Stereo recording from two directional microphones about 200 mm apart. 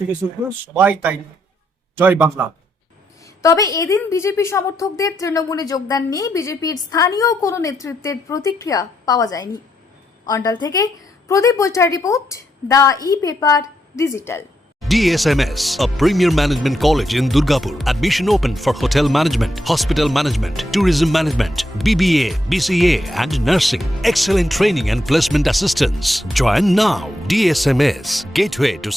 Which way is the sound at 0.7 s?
5° right (ahead or behind).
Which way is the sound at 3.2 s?
15° left (ahead or behind).